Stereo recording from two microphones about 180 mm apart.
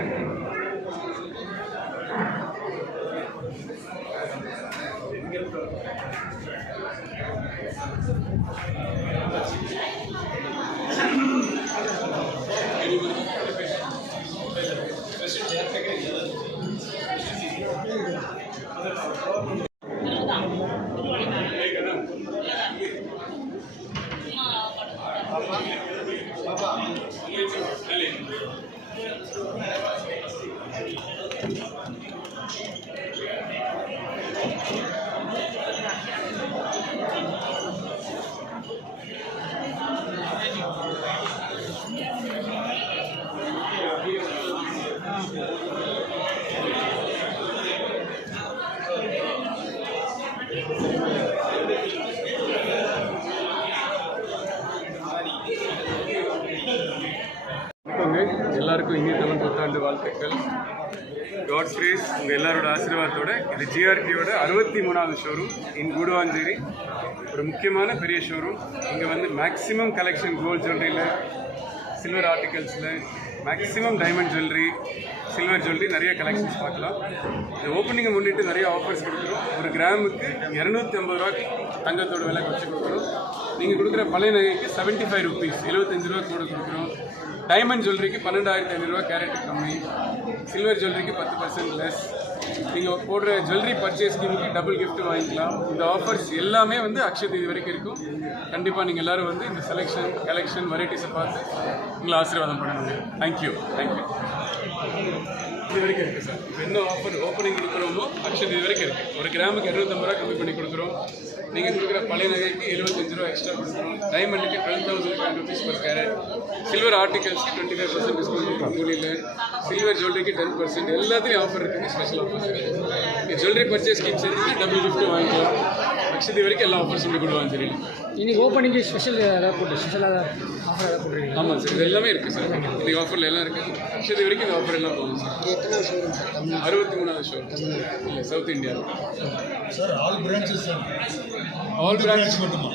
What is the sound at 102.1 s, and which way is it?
A man's voice, centre (ahead or behind).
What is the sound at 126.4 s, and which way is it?
A man's voice, 15° left (ahead or behind).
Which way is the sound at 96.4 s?
5° left (ahead or behind).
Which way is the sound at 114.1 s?
10° left (ahead or behind).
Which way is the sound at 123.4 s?
15° left (ahead or behind).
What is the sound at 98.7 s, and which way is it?
A man's voice, centre (ahead or behind).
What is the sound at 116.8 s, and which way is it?
Speech, 10° left (ahead or behind).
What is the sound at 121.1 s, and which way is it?
A man's voice, 10° left (ahead or behind).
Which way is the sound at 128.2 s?
65° left (ahead or behind).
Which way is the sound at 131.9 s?
15° left (ahead or behind).